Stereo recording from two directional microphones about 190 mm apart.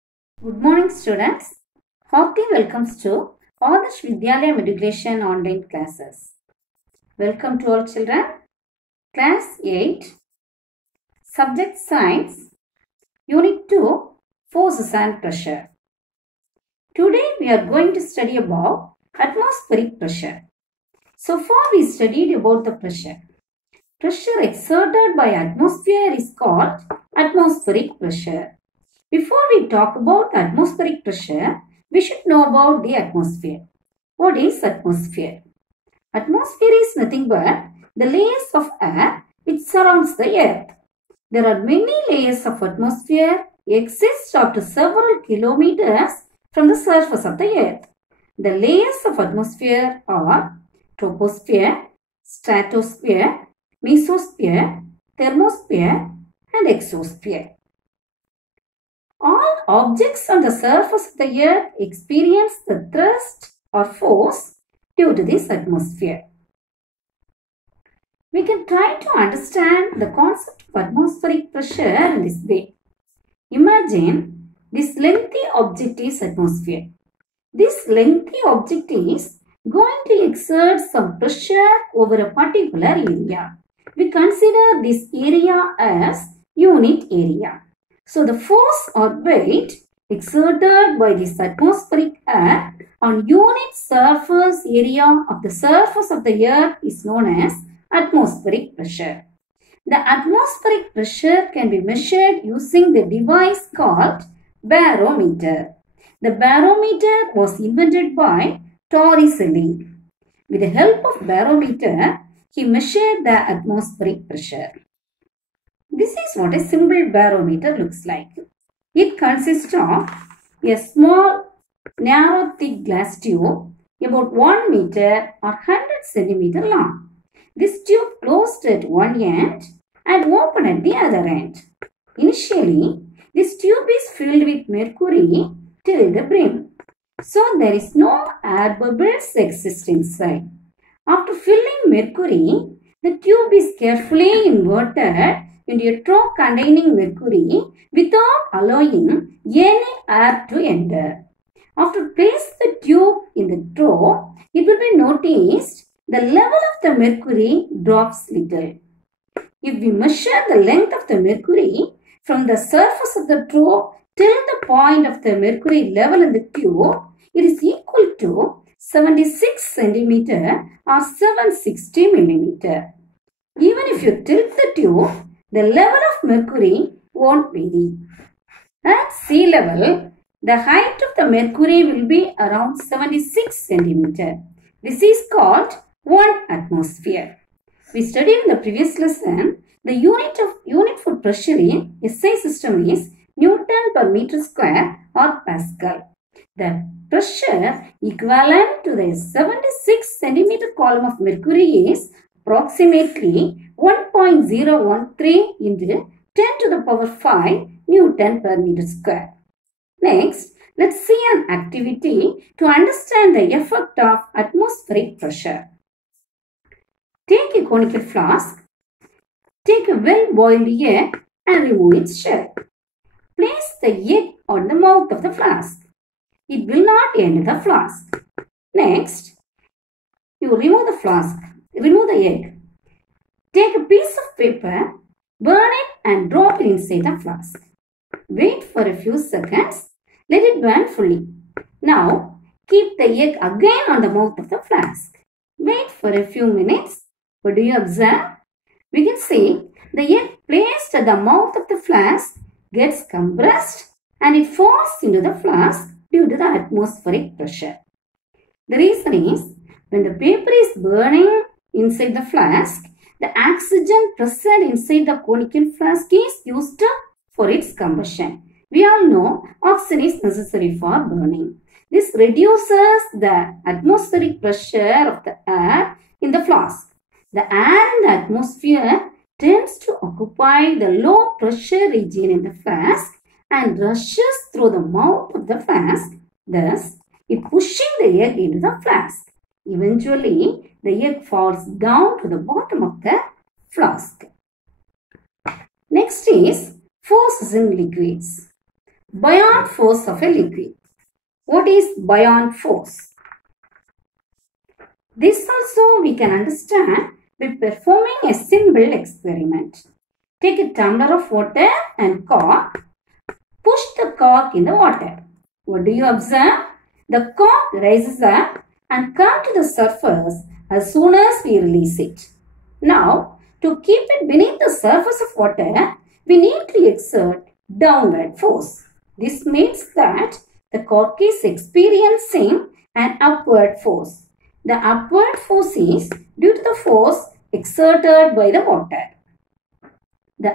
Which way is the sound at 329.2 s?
55° right (ahead or behind).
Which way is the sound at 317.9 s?
55° right (ahead or behind).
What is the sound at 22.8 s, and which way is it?
A woman's voice, 55° right (ahead or behind).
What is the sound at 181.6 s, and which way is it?
A woman's voice, 50° right (ahead or behind).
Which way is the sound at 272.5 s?
55° right (ahead or behind).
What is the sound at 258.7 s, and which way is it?
A woman's voice, 55° right (ahead or behind).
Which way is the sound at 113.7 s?
50° right (ahead or behind).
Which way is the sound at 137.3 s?
55° right (ahead or behind).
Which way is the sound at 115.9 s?
50° right (ahead or behind).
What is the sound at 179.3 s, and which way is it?
A woman's voice, 50° right (ahead or behind).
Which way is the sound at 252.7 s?
55° right (ahead or behind).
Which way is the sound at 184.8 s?
50° right (ahead or behind).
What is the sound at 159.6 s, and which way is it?
A woman's voice, 55° right (ahead or behind).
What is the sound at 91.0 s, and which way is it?
A woman's voice, 55° right (ahead or behind).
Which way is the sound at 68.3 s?
55° right (ahead or behind).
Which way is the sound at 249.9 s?
55° right (ahead or behind).